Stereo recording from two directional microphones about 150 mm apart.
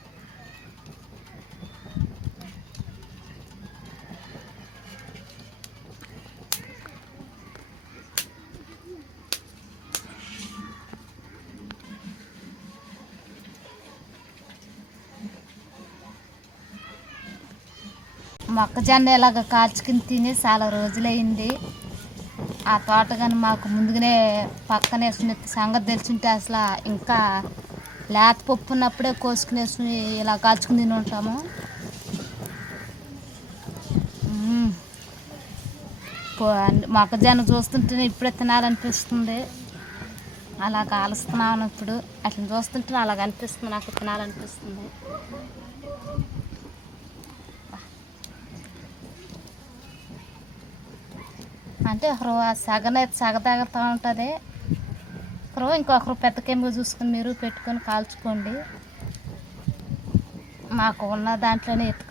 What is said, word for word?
మొక్కజొన్న ఇలాగ కాల్చుకుని తిని చాలా రోజులైంది. ఆ తోట కానీ మాకు ముందుగానే పక్కన వేసుకునే సంగతి తెలిసింటే అసలు ఇంకా లేత పప్పు ఉన్నప్పుడే కోసుకుని వేసుకుని ఇలా కాల్చుకుని తిని ఉంటాము. మొక్కజొన్న చూస్తుంటే ఇప్పుడే తినాలనిపిస్తుంది. అలా కాలుస్తున్నాను ఇప్పుడు. అట్లా చూస్తుంటే అలాగ అనిపిస్తుంది, నాకు తినాలనిపిస్తుంది. అంటే ఒకరు సగనైతే సగ తాగుతూ ఉంటుంది, ఒకరు ఇంకొకరు పెద్ద కెంపు చూసుకొని మీరు పెట్టుకొని కాల్చుకోండి. మాకు ఉన్న దాంట్లోనే ఎత్తుకు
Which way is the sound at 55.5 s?
20° right (ahead or behind).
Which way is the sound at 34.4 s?
15° right (ahead or behind).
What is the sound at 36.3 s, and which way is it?
Speech, 15° right (ahead or behind).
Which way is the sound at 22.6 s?
15° right (ahead or behind).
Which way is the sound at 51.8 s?
20° right (ahead or behind).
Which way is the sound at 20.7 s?
15° right (ahead or behind).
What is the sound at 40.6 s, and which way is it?
Speech, 15° right (ahead or behind).